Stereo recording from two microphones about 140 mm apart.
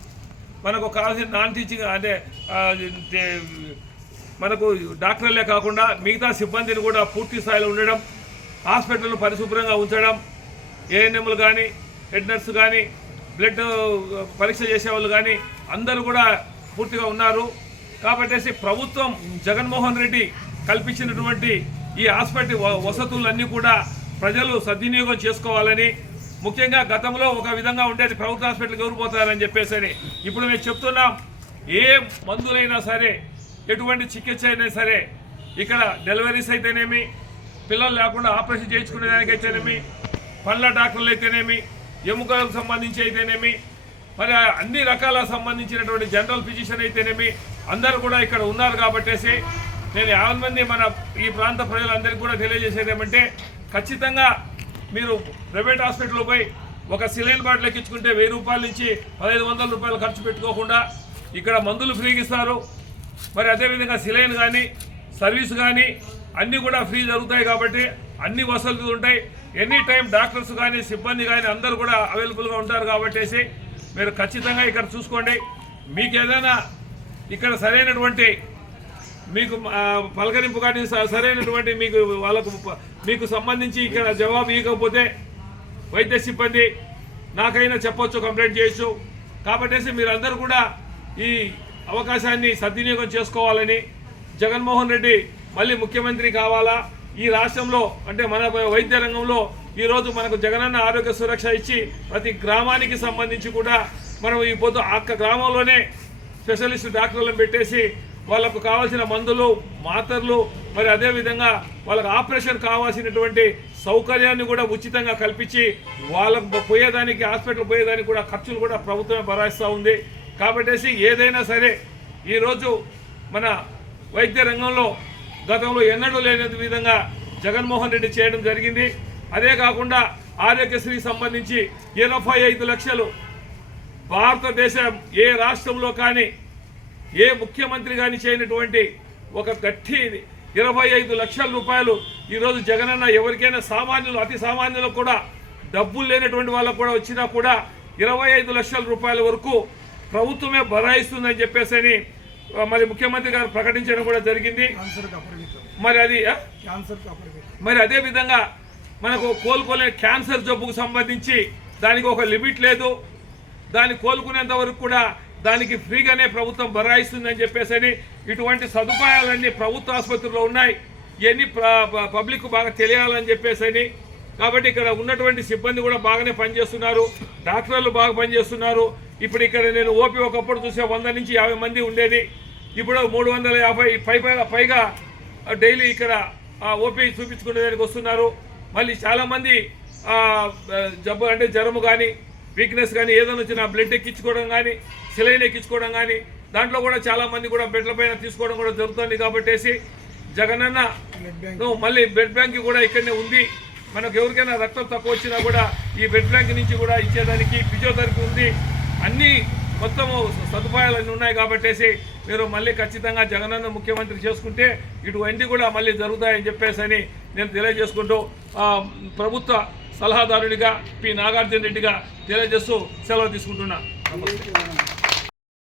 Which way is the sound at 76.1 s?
45° right (ahead or behind).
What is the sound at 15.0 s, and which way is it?
A man's voice, 30° right (ahead or behind).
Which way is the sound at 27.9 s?
20° right (ahead or behind).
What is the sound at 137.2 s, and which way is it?
A man's voice, 25° right (ahead or behind).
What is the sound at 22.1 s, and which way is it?
A man's voice, 20° right (ahead or behind).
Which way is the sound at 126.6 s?
25° right (ahead or behind).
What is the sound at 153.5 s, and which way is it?
A man's voice, 20° right (ahead or behind).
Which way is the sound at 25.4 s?
30° right (ahead or behind).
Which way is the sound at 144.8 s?
25° right (ahead or behind).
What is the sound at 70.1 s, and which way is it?
A man's voice, 15° right (ahead or behind).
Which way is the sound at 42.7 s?
30° right (ahead or behind).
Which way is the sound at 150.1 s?
20° right (ahead or behind).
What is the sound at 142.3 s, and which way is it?
A man's voice, 25° right (ahead or behind).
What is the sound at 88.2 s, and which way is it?
A man's voice, 20° right (ahead or behind).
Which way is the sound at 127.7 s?
5° right (ahead or behind).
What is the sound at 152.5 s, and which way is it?
A man's voice, 15° right (ahead or behind).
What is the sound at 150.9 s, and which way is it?
A man's voice, 25° right (ahead or behind).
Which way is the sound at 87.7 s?
45° right (ahead or behind).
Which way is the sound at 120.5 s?
15° right (ahead or behind).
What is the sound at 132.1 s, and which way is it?
A man's voice, 25° right (ahead or behind).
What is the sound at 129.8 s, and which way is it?
A man's voice, 25° right (ahead or behind).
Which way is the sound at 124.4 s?
25° right (ahead or behind).